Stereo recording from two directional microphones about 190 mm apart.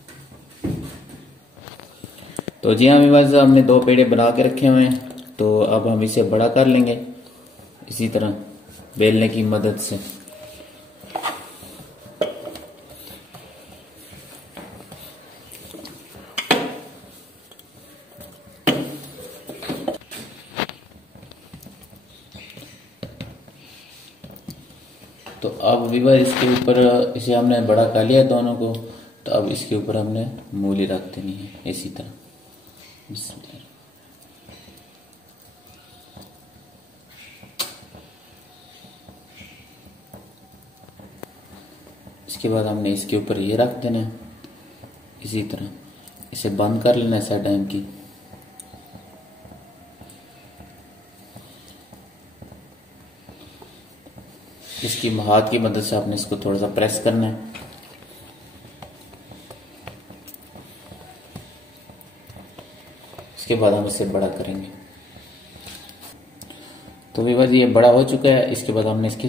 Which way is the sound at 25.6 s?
35° left (ahead or behind).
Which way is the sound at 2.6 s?
35° left (ahead or behind).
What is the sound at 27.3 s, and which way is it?
Speech, 35° left (ahead or behind).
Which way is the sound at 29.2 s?
40° left (ahead or behind).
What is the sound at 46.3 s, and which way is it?
Speech, 35° left (ahead or behind).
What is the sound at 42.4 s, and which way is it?
Speech, 35° left (ahead or behind).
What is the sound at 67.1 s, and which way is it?
Speech, 25° left (ahead or behind).